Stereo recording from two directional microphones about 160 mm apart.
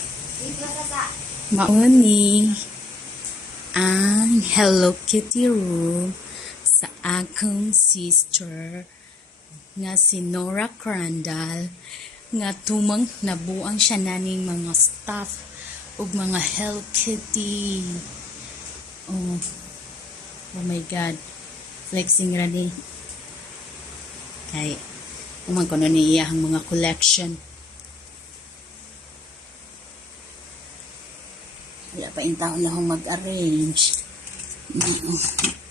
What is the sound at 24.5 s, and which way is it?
Speech, 5° left (ahead or behind).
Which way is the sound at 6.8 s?
5° left (ahead or behind).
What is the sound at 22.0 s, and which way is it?
Speech, 15° left (ahead or behind).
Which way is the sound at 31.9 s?
20° right (ahead or behind).